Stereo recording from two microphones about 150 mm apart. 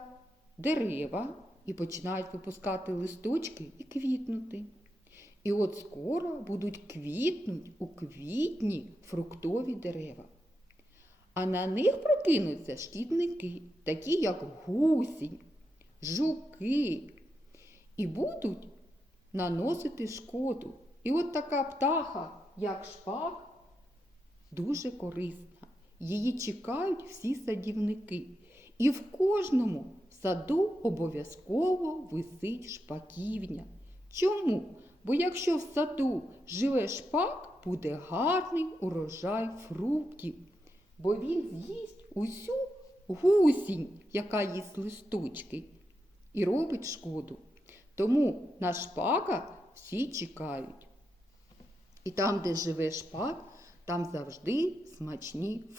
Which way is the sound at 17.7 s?
15° right (ahead or behind).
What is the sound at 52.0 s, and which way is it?
Speech, 20° right (ahead or behind).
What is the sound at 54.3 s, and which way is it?
Speech, 20° right (ahead or behind).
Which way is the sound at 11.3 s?
15° right (ahead or behind).